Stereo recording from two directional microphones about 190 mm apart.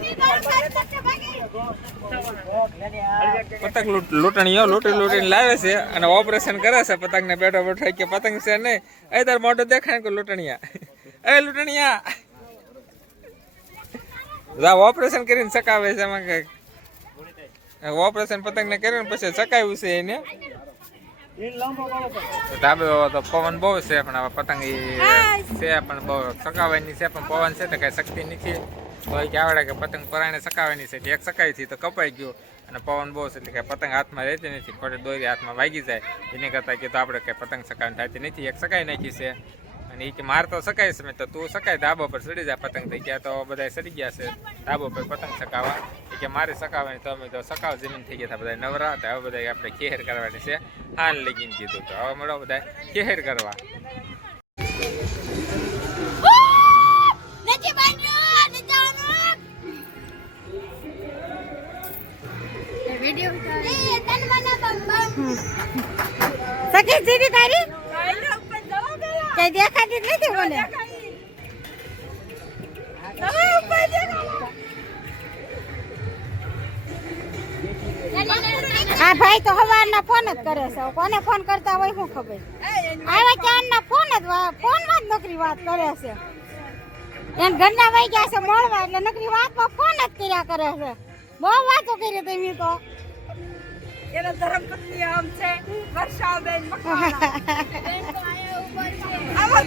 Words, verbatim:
પતંગ લૂંટણીઓ લૂંટી લૂંટીને લાવે છે અને ઓપરેશન કરે છે પતંગ ને બેઠો બેઠો કે પતંગ છે નહીં એ તાર મોટો દેખાય કે લૂંટણીયા એ લૂંટણીયા ઓપરેશન કરીને ચકાવે છે એમાં કઈક ઓપરેશન પતંગ ને કરીને પછી ચકાવ્યું છે એને ધાબે તો પવન બહુ છે પણ હવે પતંગ છે પણ બહુ ચકાવવાની છે પણ પવન છે તો કઈ શક્તિ નથી તો કે આવડે કે પતંગ પરાણે ચકાવવાની છે એક ચકાવી હતી તો કપાઈ ગયો અને પવન બહુ છે એટલે કે પતંગ હાથમાં રહેતી નથી ખોટી દોરી હાથમાં વાગી જાય એને કરતા કે તો આપણે કઈ પતંગ ચકાવવાની થતી નથી એક ચકાવી નાખી છે અને એ કે માર તો શકાય છે મેં તો તું શકાય ધાબા પર ચડી જાય પતંગ થઈ ગયા તો બધા ચડી ગયા છે ધાબા પર પતંગ ચકાવવા એ કે મારે ચકાવવાની તો અમે તો ચકાવ જમીન થઈ ગયા હતા બધા નવરા હતા હવે બધા આપણે ખેર કરવાની છે હાલ લગીને કીધું તો હવે મળો બધા ખેર કરવા દેખાતી નથી બોલે હા ભાઈ તો સવારના ફોન જ કરે છે કોને ફોન કરતા હોય શું ખબર આવા ચારના ફોન જ ફોન માં જ નોકરી વાત કરે છે એમ ઘરના વહી ગયા છે મળવા એટલે નોકરી વાતમાં ફોન જ કર્યા કરે છે બહુ વાતો કરી તમે તો એનો ધર્મપત્ની આમ છે વર્ષાબેન મકવાણા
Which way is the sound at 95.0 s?
10° left (ahead or behind).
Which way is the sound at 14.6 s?
Centre (ahead or behind).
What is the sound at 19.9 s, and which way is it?
Speech, 5° right (ahead or behind).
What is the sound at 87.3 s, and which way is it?
A woman's voice, centre (ahead or behind).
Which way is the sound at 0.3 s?
45° right (ahead or behind).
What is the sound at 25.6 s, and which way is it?
Speech, centre (ahead or behind).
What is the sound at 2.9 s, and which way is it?
Speech, 50° right (ahead or behind).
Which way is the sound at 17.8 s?
Centre (ahead or behind).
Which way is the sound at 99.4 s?
20° right (ahead or behind).